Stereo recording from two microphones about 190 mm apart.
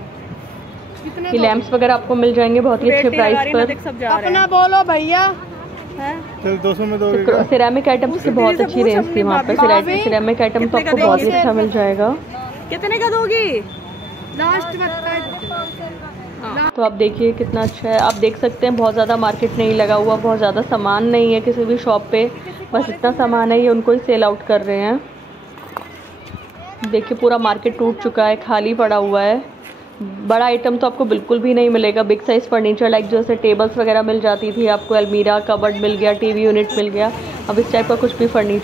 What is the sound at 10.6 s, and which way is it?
Speech, 10° left (ahead or behind).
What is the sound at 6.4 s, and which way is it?
Speech, 55° right (ahead or behind).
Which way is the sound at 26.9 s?
Centre (ahead or behind).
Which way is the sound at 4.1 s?
35° left (ahead or behind).